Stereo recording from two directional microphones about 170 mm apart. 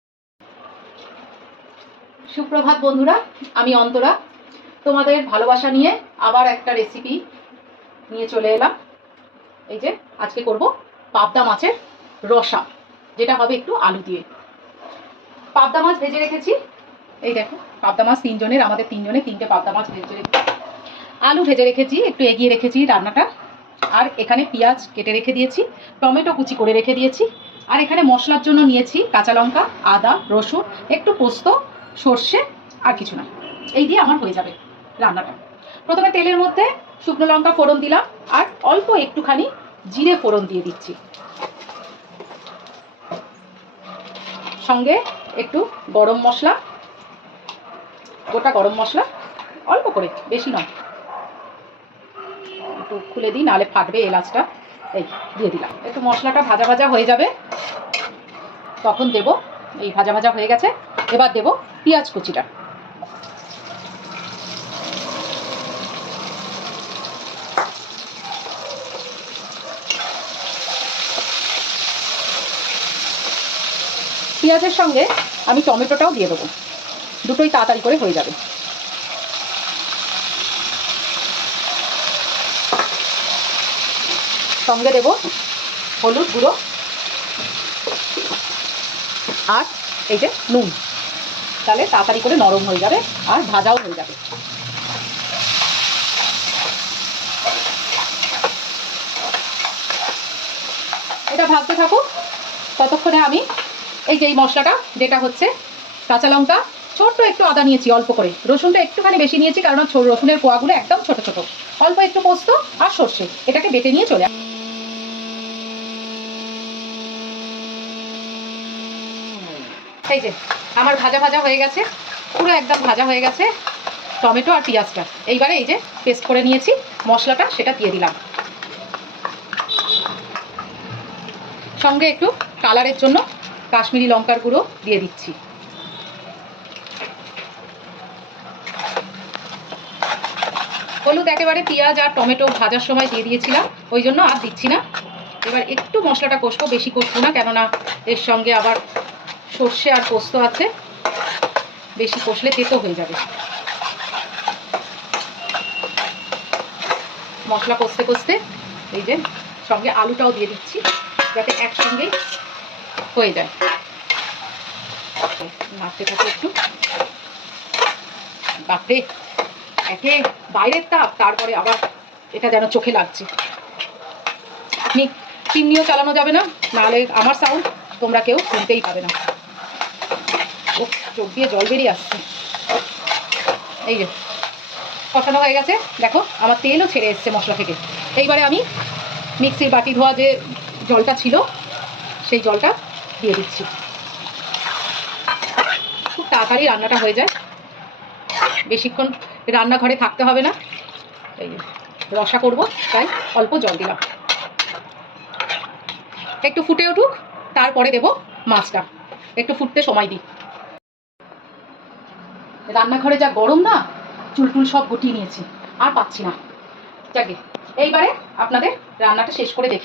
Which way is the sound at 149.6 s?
60° right (ahead or behind).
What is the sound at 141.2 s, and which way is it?
A woman's voice, 65° right (ahead or behind).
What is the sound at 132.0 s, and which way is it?
A woman's voice, 75° right (ahead or behind).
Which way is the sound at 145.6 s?
65° right (ahead or behind).